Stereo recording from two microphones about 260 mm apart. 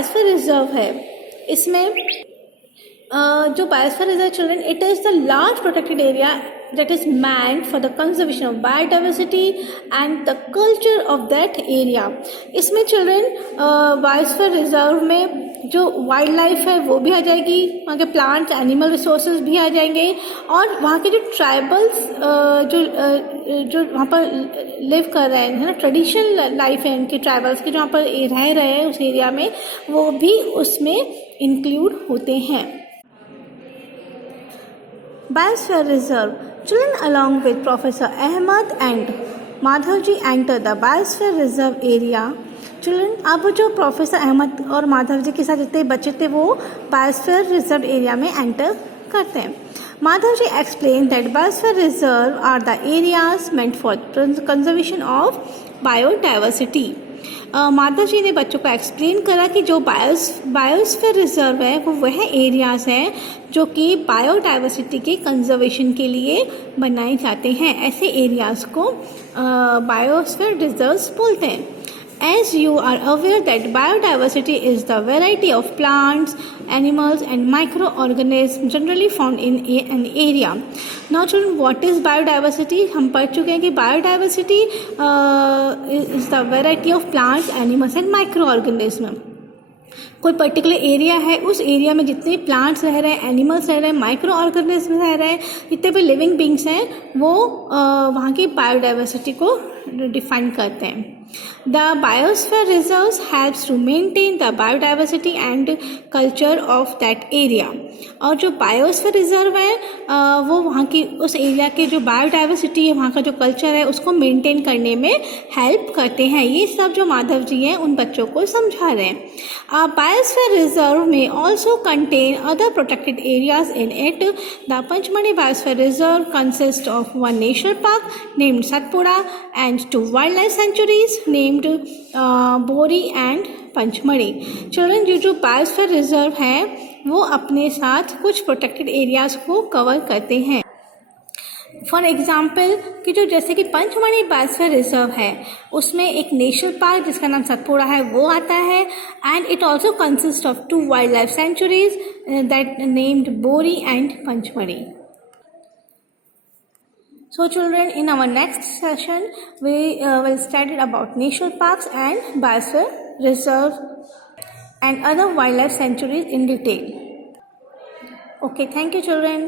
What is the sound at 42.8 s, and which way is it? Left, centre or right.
A woman's voice, centre.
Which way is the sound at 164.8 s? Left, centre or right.
Centre.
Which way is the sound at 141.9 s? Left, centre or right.
Centre.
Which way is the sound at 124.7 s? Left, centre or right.
Centre.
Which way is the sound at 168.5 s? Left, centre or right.
Centre.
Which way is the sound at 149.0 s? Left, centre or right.
Right.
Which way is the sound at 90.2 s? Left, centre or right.
Centre.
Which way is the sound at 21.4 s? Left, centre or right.
Centre.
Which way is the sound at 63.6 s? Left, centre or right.
Centre.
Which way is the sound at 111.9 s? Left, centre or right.
Centre.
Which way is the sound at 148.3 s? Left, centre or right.
Right.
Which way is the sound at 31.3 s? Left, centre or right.
Centre.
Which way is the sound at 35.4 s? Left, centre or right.
Centre.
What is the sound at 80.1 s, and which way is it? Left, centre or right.
A woman's voice, centre.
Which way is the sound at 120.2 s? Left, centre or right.
Centre.